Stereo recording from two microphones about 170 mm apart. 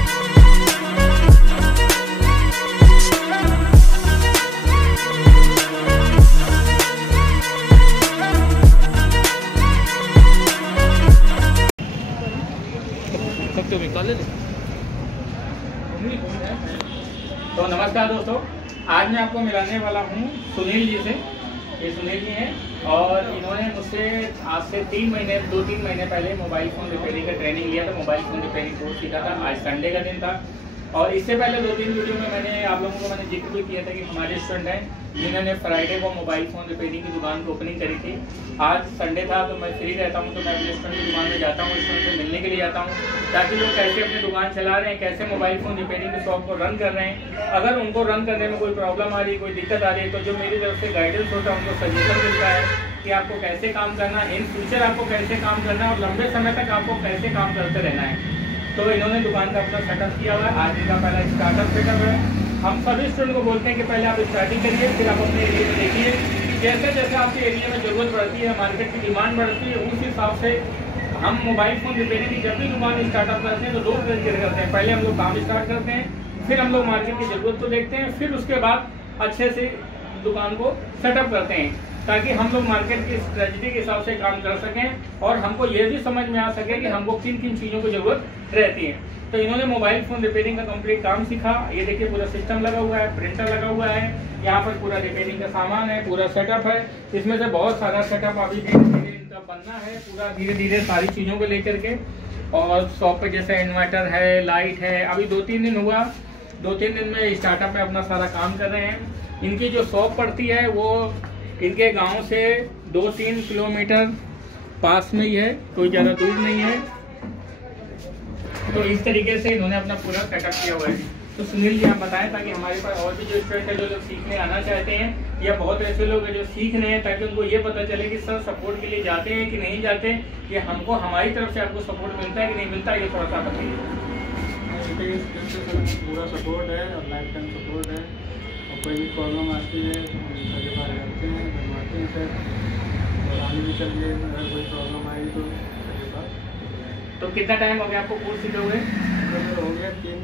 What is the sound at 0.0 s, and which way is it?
Music, centre (ahead or behind).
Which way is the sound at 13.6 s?
50° left (ahead or behind).